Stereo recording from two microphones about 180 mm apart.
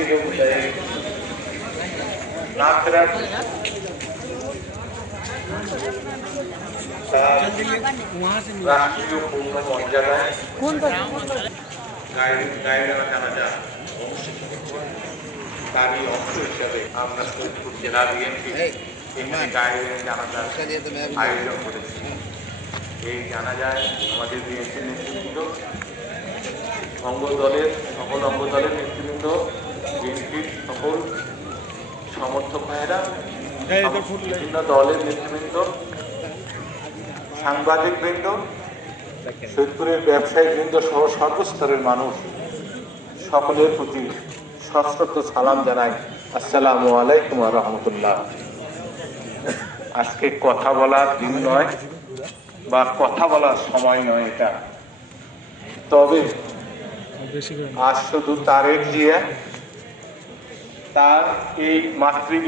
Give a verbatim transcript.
রাষ্ট্রীয় পূর্ণ মর্যাদায় গাইডানা জানাজা অনুষ্ঠিত হচ্ছে। তারই অংশ হিসাবে আমরা ফরিদপুর জেলা বিএনপি এখানে গাইডানা জানাজার আয়োজন করেছি। এই জানাজায় আমাদের বিএনপি নেতৃবৃন্দ, অঙ্গ দলের সকল অঙ্গ দলের নেতৃবৃন্দ, বিএনপির সকল সমর্থক ভাইয়েরা, বিভিন্ন দলের নেতৃবৃন্দ, সাংবাদিক বৃন্দ, সৈয়দপুরের ব্যবসায়ী বৃন্দ সহ সর্বস্তরের মানুষ সকলের প্রতি সশ্রদ্ধ সালাম জানাই। আসসালামু আলাইকুম ওয়া রাহমাতুল্লাহ। আজকে কথা বলার দিন নয় বা কথা বলার সময় নয় এটা, তবে আজ শুধু তারেক জিয়া তার এই মাতৃ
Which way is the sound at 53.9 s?
55° right (ahead or behind).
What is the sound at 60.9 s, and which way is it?
Speech, 65° right (ahead or behind).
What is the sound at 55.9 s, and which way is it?
A man's voice, 20° right (ahead or behind).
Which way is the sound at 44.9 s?
20° right (ahead or behind).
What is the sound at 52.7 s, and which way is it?
A man's voice, 5° right (ahead or behind).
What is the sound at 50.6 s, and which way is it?
A man's voice, 5° left (ahead or behind).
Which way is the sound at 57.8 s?
20° right (ahead or behind).